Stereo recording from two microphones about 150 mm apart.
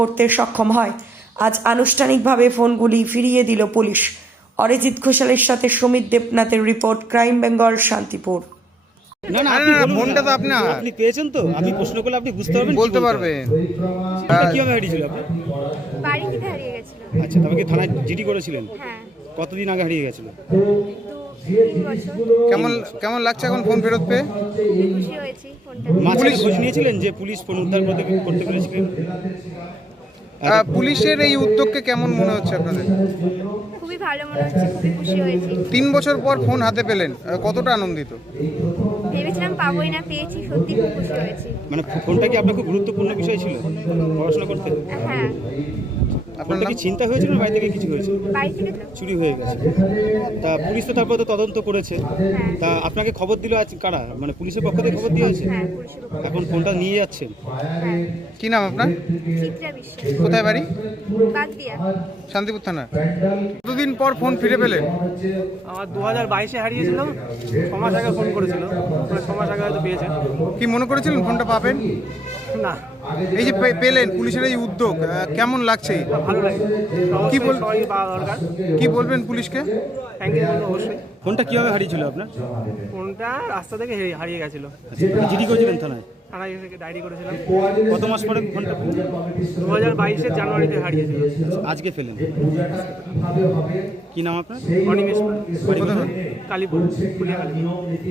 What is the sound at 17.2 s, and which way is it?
A man's voice, 60° right (ahead or behind).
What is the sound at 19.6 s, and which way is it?
A man's voice, 60° right (ahead or behind).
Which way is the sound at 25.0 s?
10° right (ahead or behind).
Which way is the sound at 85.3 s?
40° right (ahead or behind).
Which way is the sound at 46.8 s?
60° right (ahead or behind).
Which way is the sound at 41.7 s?
60° right (ahead or behind).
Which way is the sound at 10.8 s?
55° right (ahead or behind).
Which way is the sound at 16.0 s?
10° right (ahead or behind).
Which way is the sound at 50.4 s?
60° right (ahead or behind).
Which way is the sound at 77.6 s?
15° right (ahead or behind).